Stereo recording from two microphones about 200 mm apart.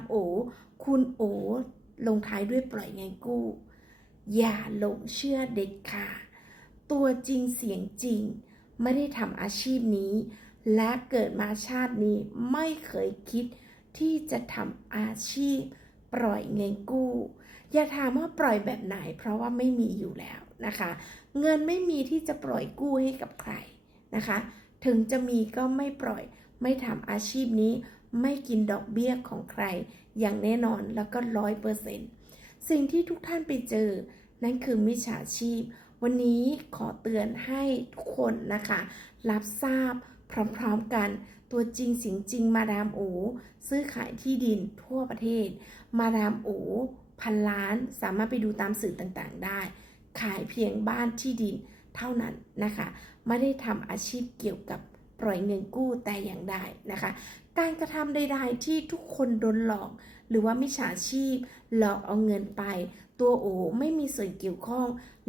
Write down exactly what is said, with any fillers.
โอคุณโอลงท้ายด้วยปล่อยเงินกู้อย่าหลงเชื่อเด็ดขาดตัวจริงเสียงจริงไม่ได้ทำอาชีพนี้และเกิดมาชาตินี้ไม่เคยคิดที่จะทำอาชีพปล่อยเงินกู้อย่าถามว่าปล่อยแบบไหนเพราะว่าไม่มีอยู่แล้วนะคะเงินไม่มีที่จะปล่อยกู้ให้กับใครนะคะถึงจะมีก็ไม่ปล่อยไม่ทำอาชีพนี้ไม่กินดอกเบี้ยของใครอย่างแน่นอนแล้วก็ร้อยเปอร์เซ็นต์สิ่งที่ทุกท่านไปเจอนั่นคือมิจฉาชีพวันนี้ขอเตือนให้ทุกคนนะคะรับทราบพร้อมๆกันตัวจริงเสียงจริงมาดามโอซื้อขายที่ดินทั่วประเทศมาดามโอพันล้านสามารถไปดูตามสื่อต่างๆได้ขายเพียงบ้านที่ดินเท่านั้นนะคะไม่ได้ทำอาชีพเกี่ยวกับปล่อยเงินกู้แต่อย่างใดนะคะการกระทำใดๆที่ทุกคนโดนหลอกหรือว่ามิจฉาชีพหลอกเอาเงินไปตัวโอไม่มีส่วนเกี่ยวข้อง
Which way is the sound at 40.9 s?
10° left (ahead or behind).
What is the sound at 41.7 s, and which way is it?
A woman's voice, 20° right (ahead or behind).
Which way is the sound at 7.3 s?
25° right (ahead or behind).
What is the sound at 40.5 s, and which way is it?
A woman's voice, 20° left (ahead or behind).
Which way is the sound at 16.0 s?
10° left (ahead or behind).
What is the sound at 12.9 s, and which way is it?
Speech, 5° left (ahead or behind).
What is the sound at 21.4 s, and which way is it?
A woman's voice, 25° left (ahead or behind).